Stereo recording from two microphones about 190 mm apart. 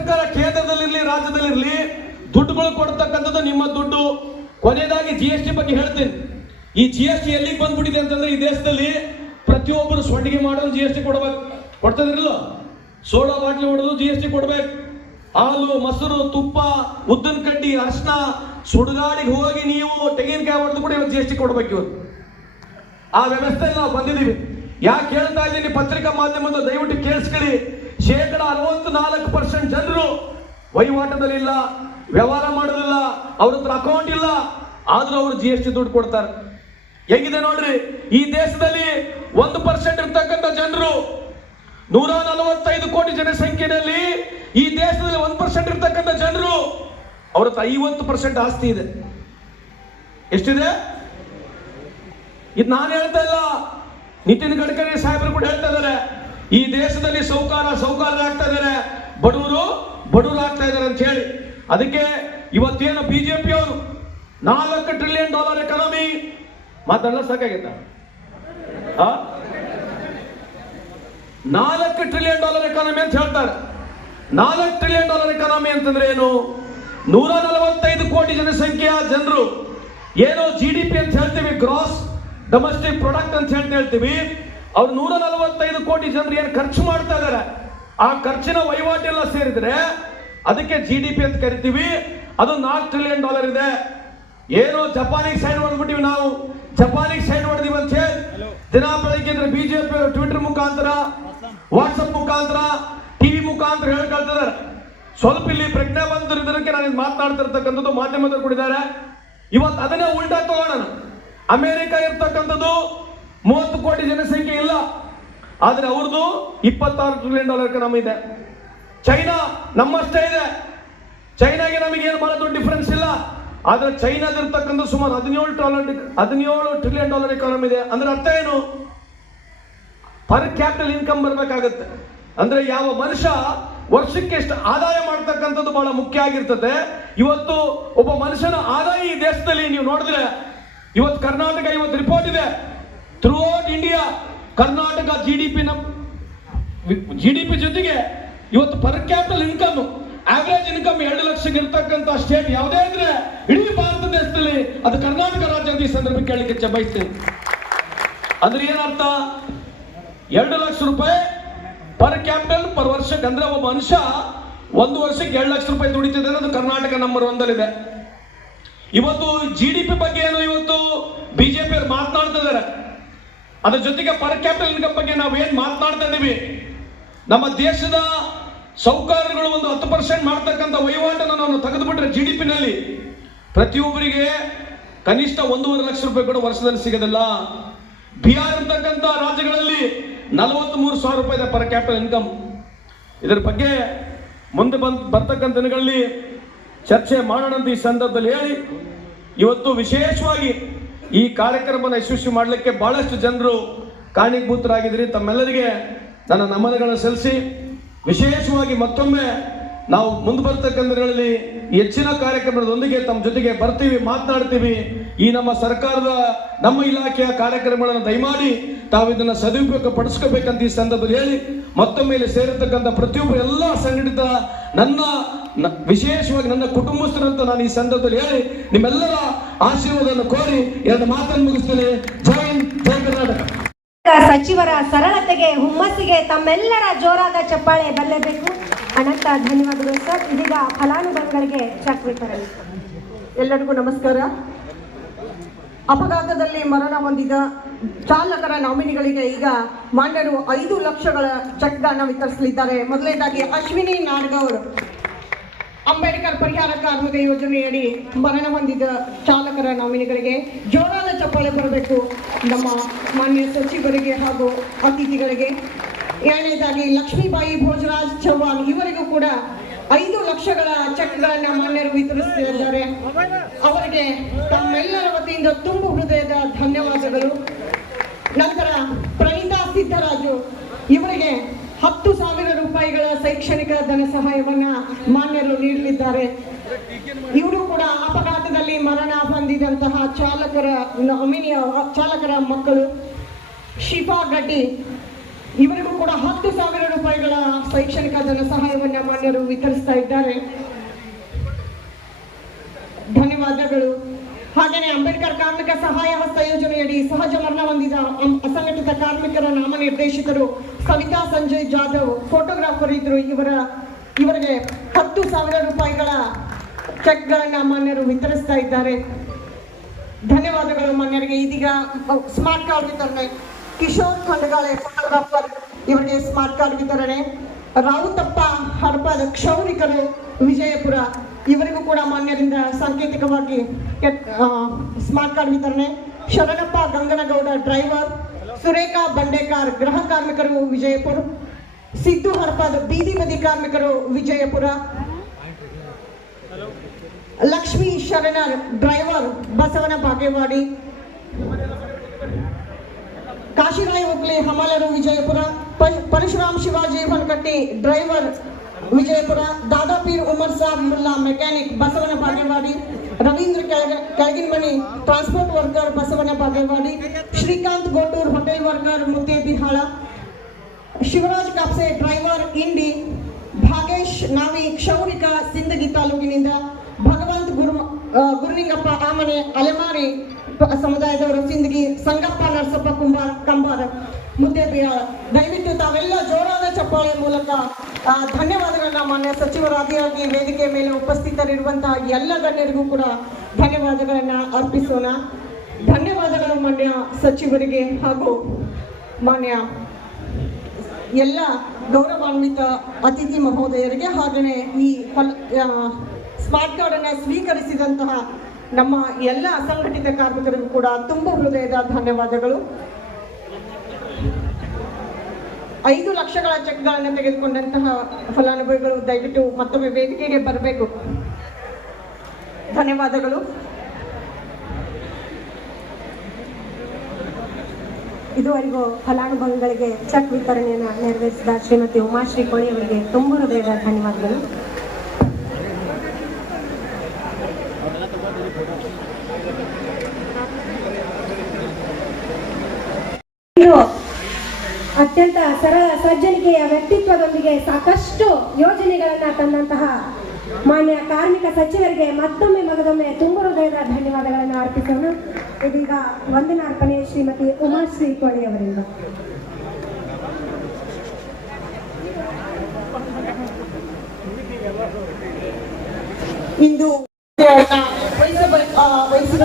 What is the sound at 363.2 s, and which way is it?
A woman's voice, 30° left (ahead or behind).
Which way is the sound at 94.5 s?
10° left (ahead or behind).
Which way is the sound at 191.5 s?
10° left (ahead or behind).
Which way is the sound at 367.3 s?
35° left (ahead or behind).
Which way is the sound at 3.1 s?
20° left (ahead or behind).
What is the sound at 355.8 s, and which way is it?
A woman's voice, 25° left (ahead or behind).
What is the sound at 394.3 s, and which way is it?
A woman's voice, 35° left (ahead or behind).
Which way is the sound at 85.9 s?
10° left (ahead or behind).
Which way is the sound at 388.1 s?
20° left (ahead or behind).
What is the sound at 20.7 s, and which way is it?
A man's voice, 10° left (ahead or behind).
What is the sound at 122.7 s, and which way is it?
A man's voice, 10° left (ahead or behind).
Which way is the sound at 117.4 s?
10° left (ahead or behind).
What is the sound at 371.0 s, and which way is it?
A woman's voice, 40° left (ahead or behind).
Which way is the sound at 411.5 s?
45° left (ahead or behind).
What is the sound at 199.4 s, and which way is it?
A man's voice, 10° left (ahead or behind).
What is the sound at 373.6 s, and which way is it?
A woman's voice, 40° left (ahead or behind).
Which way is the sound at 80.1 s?
10° left (ahead or behind).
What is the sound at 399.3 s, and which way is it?
A man's voice, 35° left (ahead or behind).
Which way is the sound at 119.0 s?
10° left (ahead or behind).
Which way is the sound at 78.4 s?
10° left (ahead or behind).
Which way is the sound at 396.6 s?
40° left (ahead or behind).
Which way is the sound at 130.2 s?
10° left (ahead or behind).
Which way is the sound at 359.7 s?
25° left (ahead or behind).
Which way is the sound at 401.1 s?
30° left (ahead or behind).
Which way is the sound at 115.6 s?
10° left (ahead or behind).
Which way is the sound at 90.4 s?
10° left (ahead or behind).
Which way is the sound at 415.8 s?
40° left (ahead or behind).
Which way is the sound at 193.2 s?
10° left (ahead or behind).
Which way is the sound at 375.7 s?
40° left (ahead or behind).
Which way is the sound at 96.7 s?
10° left (ahead or behind).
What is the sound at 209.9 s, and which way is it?
A man's voice, 10° left (ahead or behind).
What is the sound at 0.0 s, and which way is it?
A man's voice, 15° left (ahead or behind).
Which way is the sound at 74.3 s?
10° left (ahead or behind).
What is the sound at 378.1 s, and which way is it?
A man's voice, 50° left (ahead or behind).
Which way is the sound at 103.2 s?
10° left (ahead or behind).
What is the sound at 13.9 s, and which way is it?
A man's voice, 35° left (ahead or behind).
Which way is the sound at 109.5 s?
10° left (ahead or behind).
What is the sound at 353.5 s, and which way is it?
A man's voice, 35° left (ahead or behind).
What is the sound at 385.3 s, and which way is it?
A woman's voice, 35° left (ahead or behind).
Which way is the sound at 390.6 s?
15° left (ahead or behind).